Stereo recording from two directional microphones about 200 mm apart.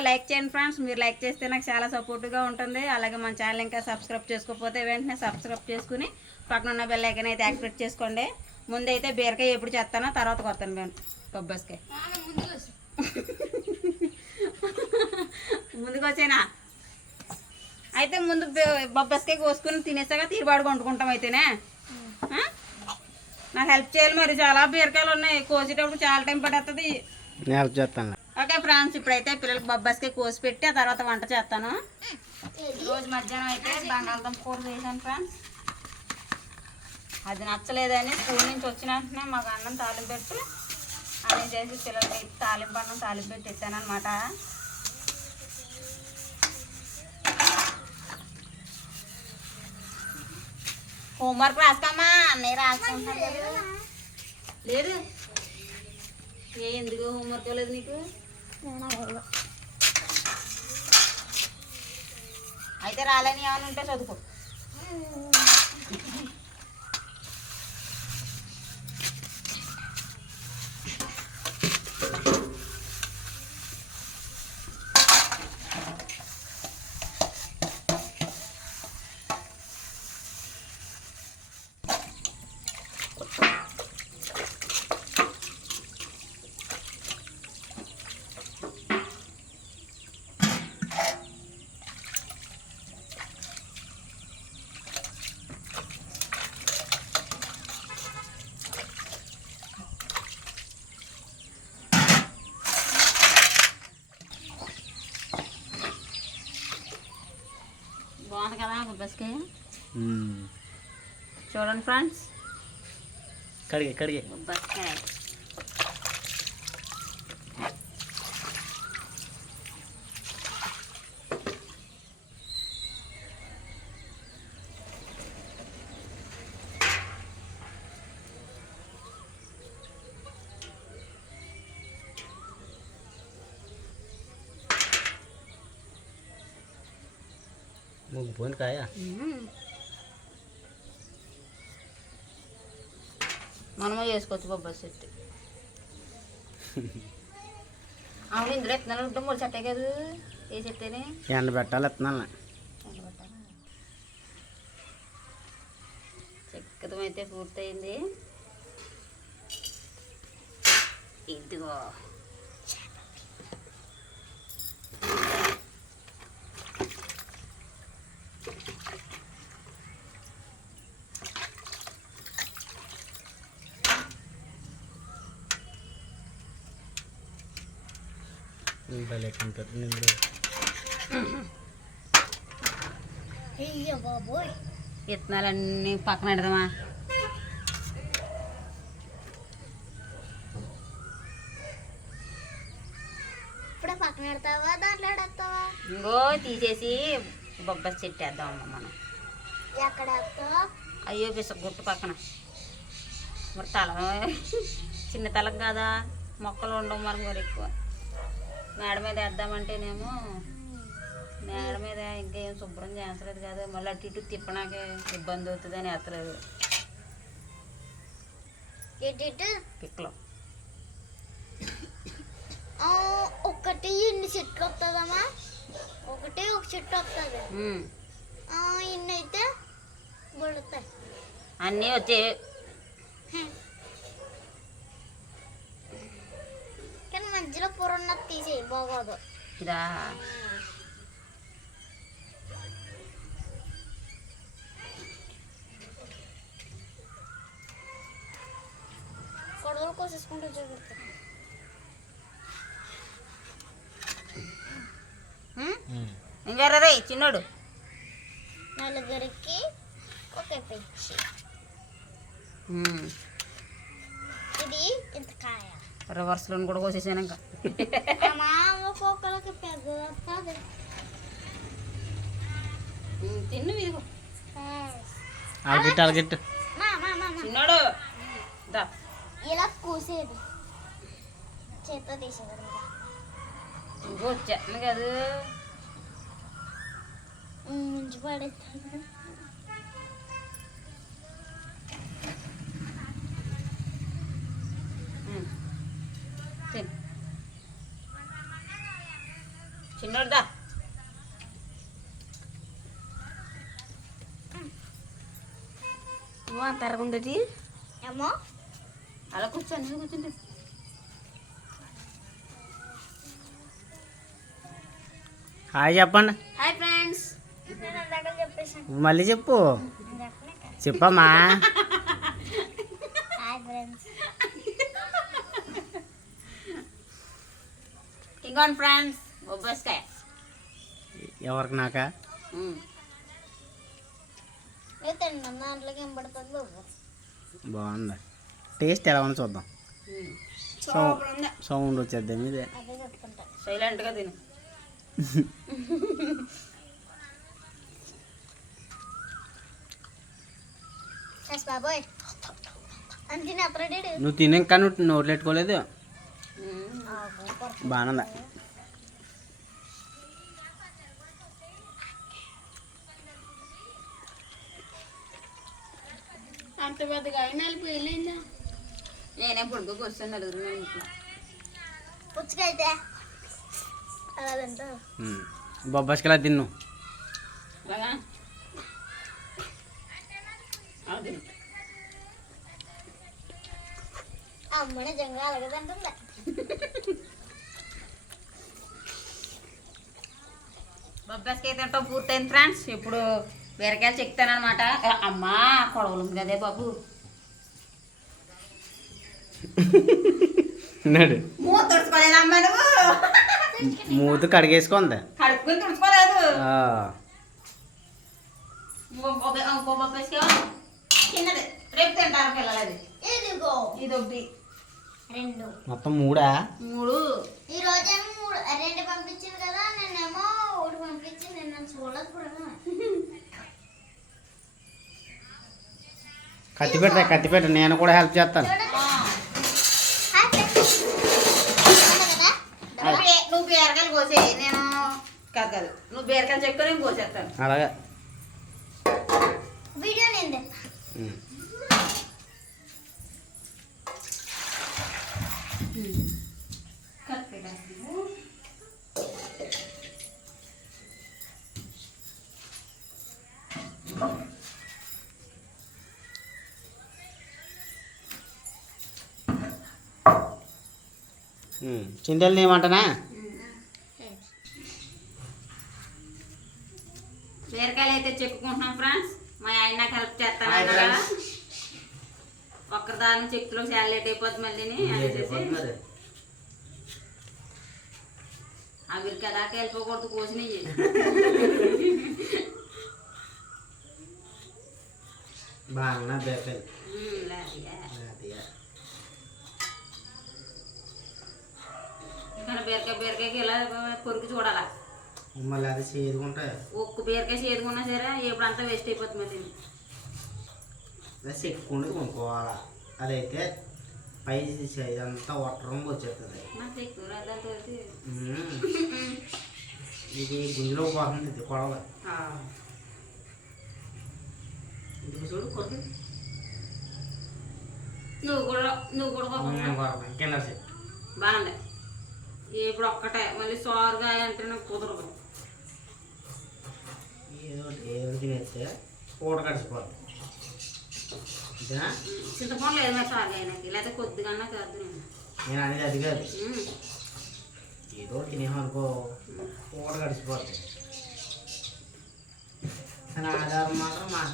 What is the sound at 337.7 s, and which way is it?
Speech, 5° right (ahead or behind).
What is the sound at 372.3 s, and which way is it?
Speech, 10° right (ahead or behind).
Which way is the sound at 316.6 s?
10° left (ahead or behind).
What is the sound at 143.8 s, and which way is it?
A woman's voice, centre (ahead or behind).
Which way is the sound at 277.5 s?
20° right (ahead or behind).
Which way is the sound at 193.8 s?
40° left (ahead or behind).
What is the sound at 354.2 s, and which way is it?
Speech, 10° right (ahead or behind).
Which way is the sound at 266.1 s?
15° right (ahead or behind).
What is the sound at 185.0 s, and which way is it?
Speech, 15° right (ahead or behind).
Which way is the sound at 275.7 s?
Centre (ahead or behind).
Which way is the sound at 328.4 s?
10° right (ahead or behind).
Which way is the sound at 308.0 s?
5° left (ahead or behind).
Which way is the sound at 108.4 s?
5° right (ahead or behind).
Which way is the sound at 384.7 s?
25° left (ahead or behind).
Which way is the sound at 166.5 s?
5° right (ahead or behind).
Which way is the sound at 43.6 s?
Centre (ahead or behind).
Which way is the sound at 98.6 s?
10° right (ahead or behind).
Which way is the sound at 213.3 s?
5° right (ahead or behind).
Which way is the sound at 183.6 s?
35° left (ahead or behind).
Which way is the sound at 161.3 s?
10° left (ahead or behind).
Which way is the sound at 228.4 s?
35° left (ahead or behind).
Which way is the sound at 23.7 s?
15° right (ahead or behind).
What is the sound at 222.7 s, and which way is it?
A child's voice, 35° left (ahead or behind).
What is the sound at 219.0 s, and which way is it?
A child's voice, 45° left (ahead or behind).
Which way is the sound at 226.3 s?
35° left (ahead or behind).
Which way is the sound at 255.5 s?
15° right (ahead or behind).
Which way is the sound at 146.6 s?
10° right (ahead or behind).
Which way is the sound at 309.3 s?
15° right (ahead or behind).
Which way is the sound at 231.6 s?
5° right (ahead or behind).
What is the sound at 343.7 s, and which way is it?
Speech, 5° right (ahead or behind).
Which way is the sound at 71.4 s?
5° right (ahead or behind).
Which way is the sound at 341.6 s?
5° right (ahead or behind).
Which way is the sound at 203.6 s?
5° right (ahead or behind).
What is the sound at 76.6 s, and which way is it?
Stir, 5° right (ahead or behind).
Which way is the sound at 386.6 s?
5° right (ahead or behind).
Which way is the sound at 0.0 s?
5° right (ahead or behind).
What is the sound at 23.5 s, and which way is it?
Speech, 10° right (ahead or behind).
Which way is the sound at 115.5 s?
5° left (ahead or behind).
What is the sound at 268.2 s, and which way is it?
Child singing, 35° left (ahead or behind).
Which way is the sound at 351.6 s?
5° left (ahead or behind).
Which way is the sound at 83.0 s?
5° right (ahead or behind).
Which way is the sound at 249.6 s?
35° left (ahead or behind).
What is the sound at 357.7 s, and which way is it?
Speech, 20° right (ahead or behind).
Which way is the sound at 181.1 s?
Centre (ahead or behind).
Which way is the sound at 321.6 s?
35° right (ahead or behind).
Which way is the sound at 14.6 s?
55° right (ahead or behind).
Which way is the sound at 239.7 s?
5° right (ahead or behind).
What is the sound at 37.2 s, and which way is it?
A woman's voice, centre (ahead or behind).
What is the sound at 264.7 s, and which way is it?
A child's voice, 30° left (ahead or behind).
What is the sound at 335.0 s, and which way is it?
A child's voice, 25° left (ahead or behind).